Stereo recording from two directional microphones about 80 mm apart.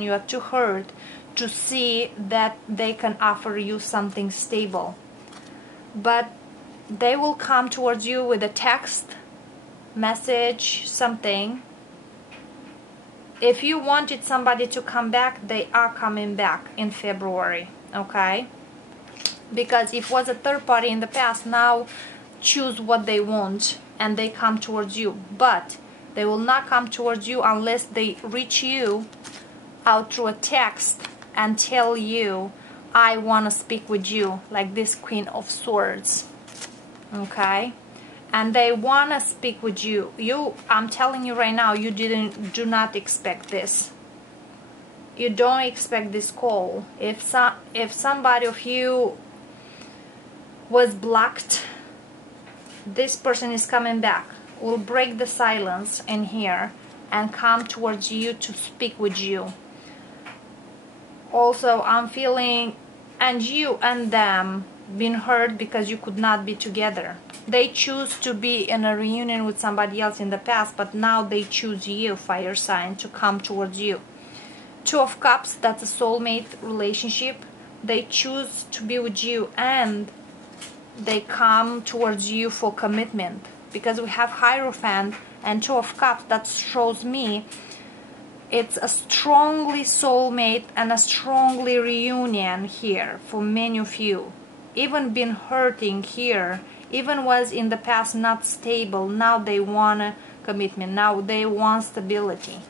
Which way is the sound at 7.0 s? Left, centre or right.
Left.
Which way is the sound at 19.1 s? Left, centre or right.
Left.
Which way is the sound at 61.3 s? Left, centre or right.
Centre.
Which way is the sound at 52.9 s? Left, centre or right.
Centre.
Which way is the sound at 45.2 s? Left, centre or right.
Left.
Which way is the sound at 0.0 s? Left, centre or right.
Left.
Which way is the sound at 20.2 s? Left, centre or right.
Left.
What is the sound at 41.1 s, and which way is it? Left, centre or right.
A woman's voice, left.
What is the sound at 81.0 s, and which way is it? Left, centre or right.
A woman's voice, left.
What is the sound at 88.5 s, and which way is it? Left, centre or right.
A woman's voice, left.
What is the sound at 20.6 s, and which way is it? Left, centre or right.
A woman's voice, left.